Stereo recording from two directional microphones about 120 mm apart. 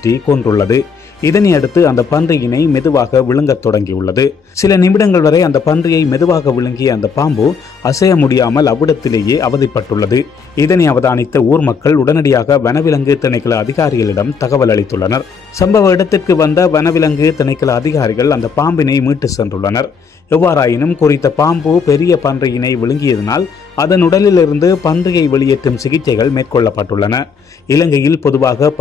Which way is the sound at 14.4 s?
25° left (ahead or behind).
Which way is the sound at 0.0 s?
25° left (ahead or behind).